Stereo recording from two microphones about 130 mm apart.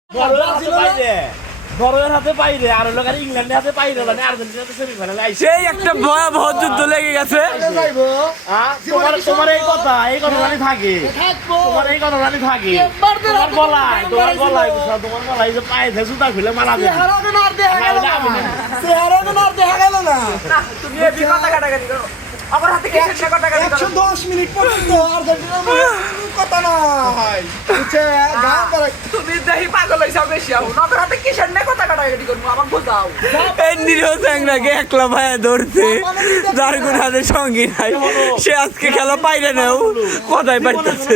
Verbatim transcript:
সেই একটা ভয়াবহ যুদ্ধ লেগে গেছে। তোমার এই কথা এই কথাটাই থাকে, তোমার এই কথাটাই থাকে, তোমার গলায় তোমার গলায় তোমার গলায় যে পায়ে জুতা খুলে মারা যাবে। তুমি এই কথা কাটাকাটি করো আমার হাতে কিসের কাটাকাটি করো? একশো দশ মিনিট পর্যন্ত আর্জেন্টিনার কথা নাই বুঝছে গান করে। তুমি দেহি পাগল হইছাও বেশি আও আমার হাতে কিসের নে কথা কাটাকাটি করব আমাকে বোঝাও। এই নিরো স্যাংরাকে একলা ভাইয়া ধরছে যার কোন হাতে সঙ্গী নাই, সে আজকে খেলা পাইরে নাও কথাই পারতেছে।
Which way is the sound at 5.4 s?
20° right (ahead or behind).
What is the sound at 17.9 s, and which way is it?
A man's voice, 50° left (ahead or behind).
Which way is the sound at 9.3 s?
30° left (ahead or behind).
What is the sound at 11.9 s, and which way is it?
A woman's voice, 20° left (ahead or behind).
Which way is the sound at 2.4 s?
25° left (ahead or behind).